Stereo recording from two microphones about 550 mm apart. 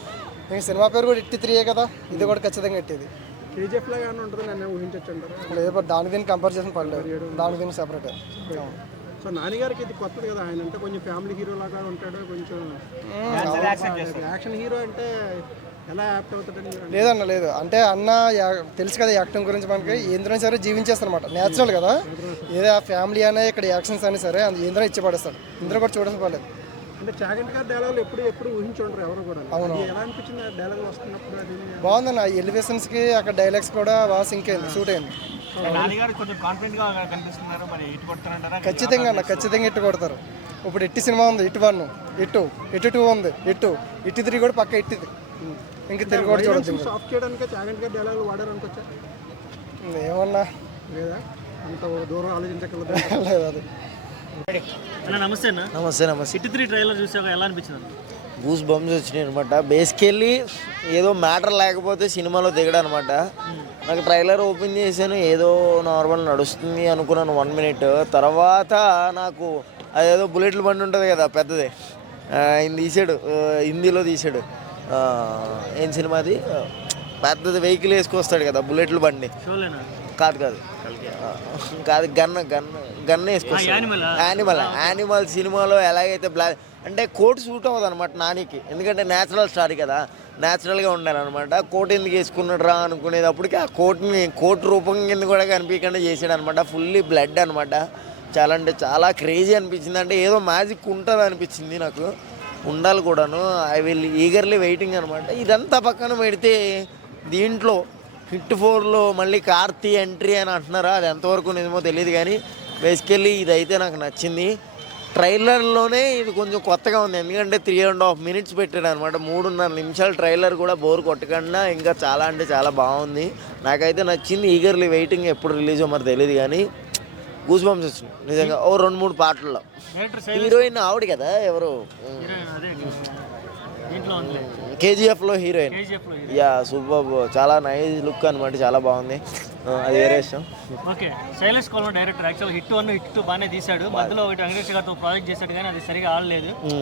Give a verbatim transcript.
ఇంకా సినిమా పేరు కూడా ఇట్టి త్రీయే కదా, ఇది కూడా ఖచ్చితంగా ఇట్టేది. కేజీఎఫ్ లాగా ఉంటుంది నన్ను ఊహించవచ్చు లేదు, దాని దీన్ని కంపేర్ చేసిన పర్లేదు, దాని దీన్ని సెపరేట్. సో నాన్నగారికి ఇది కొత్తది కదా, ఆయన అంటే కొంచెం ఫ్యామిలీ హీరో లాగా ఉంటాడు, కొంచెం యాక్షన్ హీరో అంటే ఎలా యాక్ట్ అవుతాడని. లేదన్న లేదు అంటే అన్న తెలుసు కదా యాక్టింగ్ గురించి మనకి, ఏంద్రో సరే జీవించేస్తారనమాట, న్యాచురల్ కదా. ఏదో ఫ్యామిలీ అనే ఇక్కడ యాక్షన్స్ అని సరే ఏంద్రో ఇచ్చి పడేస్తాడు, ఇంద్ర కూడా చూడాల్సిన పర్లేదు. అంటే చాగంటి గారి డైలాగులు ఎప్పుడు ఎప్పుడు ఊహించుంటారు ఎవరు కూడా. అవును, ఎలా అనిపించింది డైలాగులు వస్తున్నప్పుడు? అది బాగుందన్న, ఎలివేషన్స్కి అక్కడ డైలాగ్స్ కూడా బాగా సింక్ అయింది, సూట్ అయింది. ఖచ్చితంగా అన్న, ఖచ్చితంగా ఇట్టు కొడతారు. ఇప్పుడు ఇట్టి సినిమా ఉంది, ఇటు వన్ ఇటు ఇటు టూ ఉంది, ఇటు ఇటు త్రీ కూడా పక్క ఇట్టిది, ఇంకా తిరిగి కూడా చూడొచ్చు. ఏమన్నా లేదా అంత దూరం ఆలోచించగలదు లేదు అది. నమస్తే అన్న. నమస్తే నమస్తే. ఇటు త్రీ ట్రైలర్ చూసాక ఎలా అనిపించింది? గూస్ బంప్స్ వచ్చినాయి అనమాట. బేసికల్లీ ఏదో మ్యాటర్ లేకపోతే సినిమాలో దిగడం అనమాట. నాకు ట్రైలర్ ఓపెన్ చేశాను, ఏదో నార్మల్ నడుస్తుంది అనుకున్నాను వన్ మినిట్. తర్వాత నాకు అదేదో బుల్లెట్లు బండి ఉంటుంది కదా పెద్దది, ఆయన తీసాడు, హిందీలో తీసాడు. ఏం సినిమా అది, పెద్దది వెహికల్ వేసుకొస్తాడు కదా బుల్లెట్లు బండి, కాదు కాదు కాదు gun gun gun వేసుకొస్తాడు. Animal animal సినిమాలో ఎలాగైతే బ్లాక్ అంటే కోట్ సూట్ అవ్వదు అనమాట నానికి, ఎందుకంటే న్యాచురల్ స్టార్ కదా, న్యాచురల్గా ఉండాలన్నమాట. కోట్ ఎందుకు వేసుకున్నాడు రా అనుకునేటప్పటికి ఆ కోట్ని కోట్ రూపం కింద కూడా కనిపించకుండా చేసాడు అనమాట. ఫుల్లీ బ్లడ్ అనమాట. చాలా అంటే చాలా క్రేజీ అనిపించింది. అంటే ఏదో మ్యాజిక్ ఉంటుంది అనిపించింది నాకు, ఉండాలి కూడాను. ఐ విల్ ఈగర్లీ వెయిటింగ్ అనమాట. ఇదంతా పక్కన పెడితే దీంట్లో హిట్ ఫోర్లో మళ్ళీ కార్తీ ఎంట్రీ అని అంటున్నారా, అది ఎంతవరకు నిజమో తెలియదు. కానీ బేసికల్లీ ఇదైతే నాకు నచ్చింది. ట్రైలర్లోనే ఇది కొంచెం కొత్తగా ఉంది, ఎందుకంటే త్రీ అండ్ హాఫ్ మినిట్స్ పెట్టాడు అనమాట. మూడున్నర నిమిషాలు ట్రైలర్ కూడా బోర్ కొట్టకుండా ఇంకా చాలా అంటే చాలా బాగుంది. నాకైతే నచ్చింది. ఈగర్లీ వెయిటింగ్, ఎప్పుడు రిలీజ్ మరి తెలియదు కానీ గూస్ బంప్స్ వచ్చినాయి నిజంగా. ఓ రెండు మూడు పాటల్లో హీరోయిన్ ఆవిడ కదా, ఎవరు కేజీఎఫ్లో హీరోయిన్, యా సూపర్, చాలా నైస్ లుక్ అనమాట, చాలా బాగుంది. అది వేరే ఇష్టం. Okay, Shailesh Coleman director actual hit one hit two బాగానే తీశాడు, మధ్యలో ఒకటి వెంకటేష్ గారితో ప్రాజెక్ట్ చేశాడు కానీ అది సరిగా ఆడలేదు.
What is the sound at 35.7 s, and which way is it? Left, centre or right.
Speech, left.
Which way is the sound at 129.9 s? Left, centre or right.
Left.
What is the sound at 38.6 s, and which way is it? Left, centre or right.
Speech, right.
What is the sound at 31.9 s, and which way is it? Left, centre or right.
Speech, right.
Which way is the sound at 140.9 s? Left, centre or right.
Left.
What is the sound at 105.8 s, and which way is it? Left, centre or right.
Speech, right.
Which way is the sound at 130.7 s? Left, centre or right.
Centre.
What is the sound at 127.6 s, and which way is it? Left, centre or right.
Speech, centre.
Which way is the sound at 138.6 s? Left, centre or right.
Centre.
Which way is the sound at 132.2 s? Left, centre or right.
Left.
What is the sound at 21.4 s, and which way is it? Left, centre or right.
Speech, right.